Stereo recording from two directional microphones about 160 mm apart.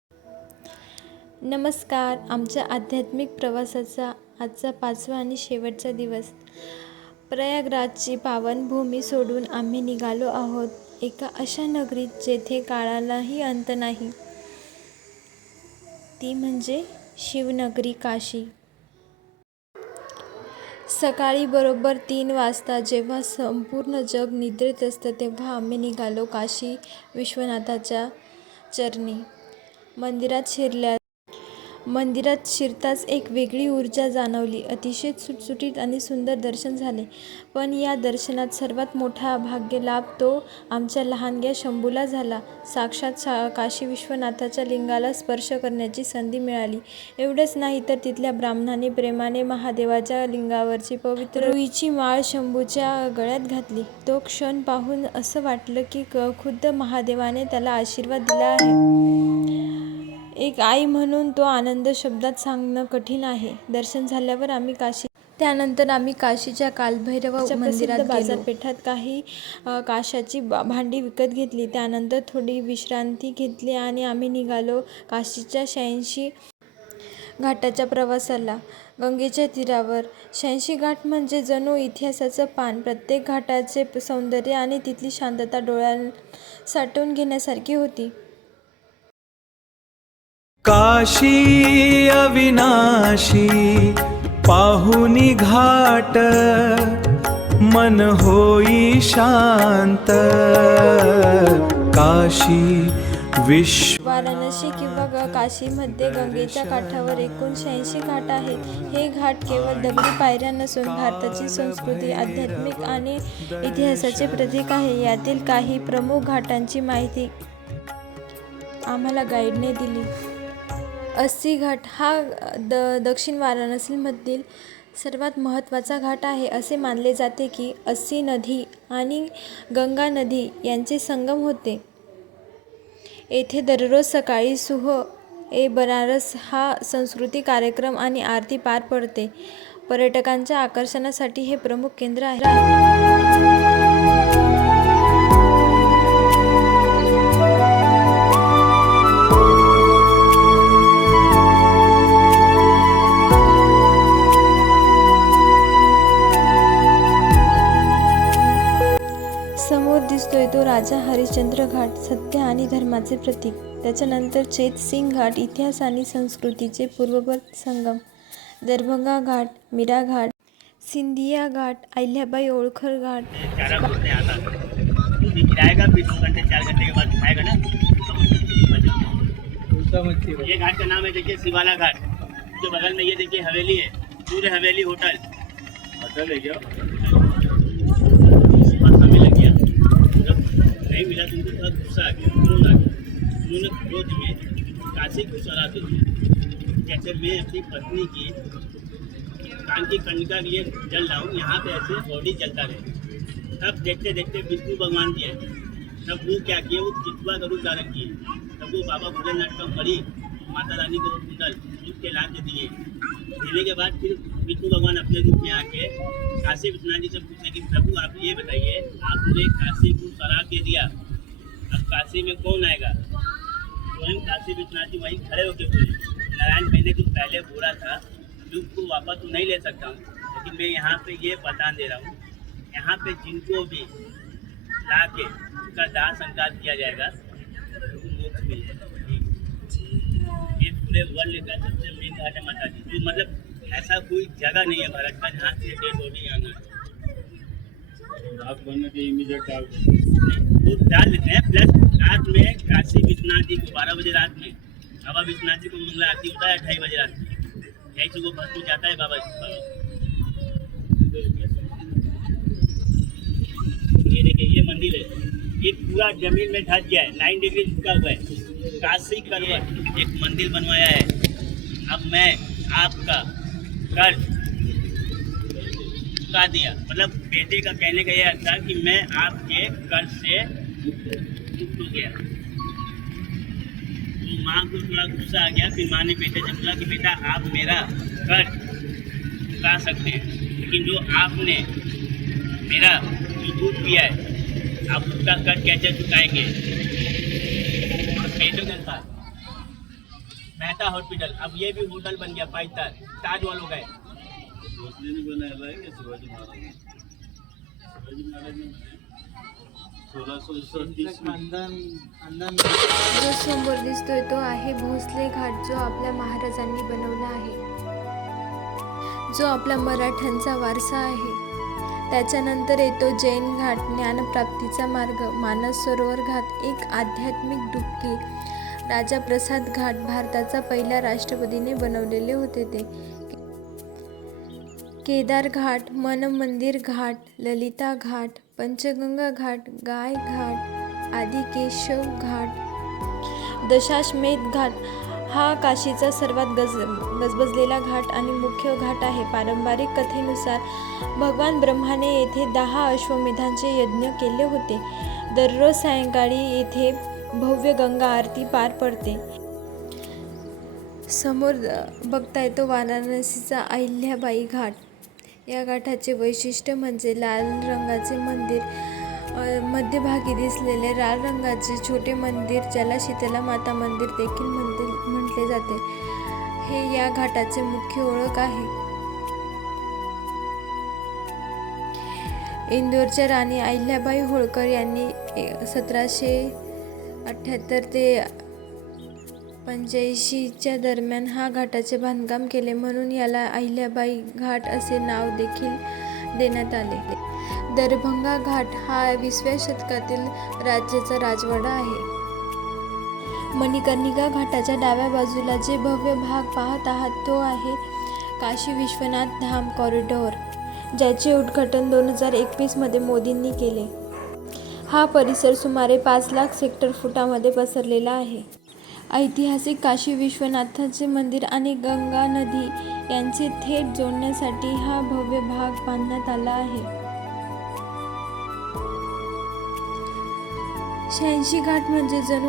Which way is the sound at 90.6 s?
Centre (ahead or behind).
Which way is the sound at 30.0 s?
30° right (ahead or behind).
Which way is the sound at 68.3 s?
35° right (ahead or behind).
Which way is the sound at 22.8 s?
30° right (ahead or behind).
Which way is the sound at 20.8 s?
30° right (ahead or behind).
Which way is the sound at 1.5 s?
35° right (ahead or behind).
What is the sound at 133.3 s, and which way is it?
Speech, 35° right (ahead or behind).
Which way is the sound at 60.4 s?
35° right (ahead or behind).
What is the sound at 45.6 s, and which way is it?
A woman's voice, 30° right (ahead or behind).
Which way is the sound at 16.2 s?
35° right (ahead or behind).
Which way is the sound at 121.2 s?
30° right (ahead or behind).